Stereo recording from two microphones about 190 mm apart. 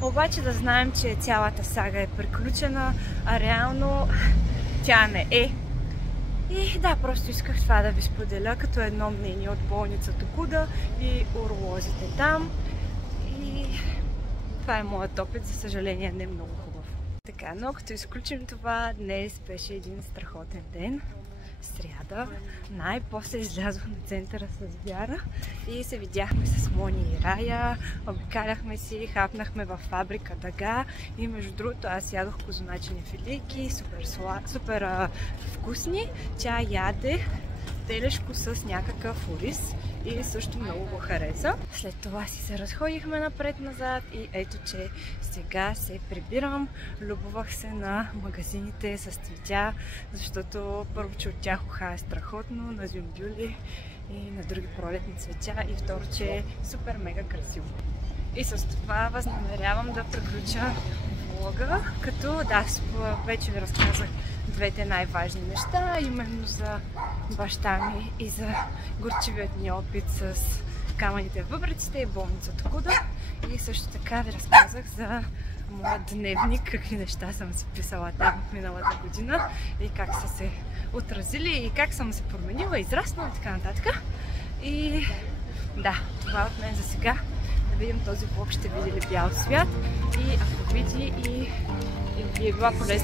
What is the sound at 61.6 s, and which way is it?
A woman's voice, 10° right (ahead or behind).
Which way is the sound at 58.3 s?
5° right (ahead or behind).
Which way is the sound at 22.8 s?
5° right (ahead or behind).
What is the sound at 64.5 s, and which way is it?
A woman's voice, 10° right (ahead or behind).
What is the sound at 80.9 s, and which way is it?
Speech, 5° right (ahead or behind).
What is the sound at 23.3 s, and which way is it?
Speech, 5° right (ahead or behind).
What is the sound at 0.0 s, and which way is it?
Speech, 10° right (ahead or behind).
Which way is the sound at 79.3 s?
5° right (ahead or behind).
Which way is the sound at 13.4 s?
5° right (ahead or behind).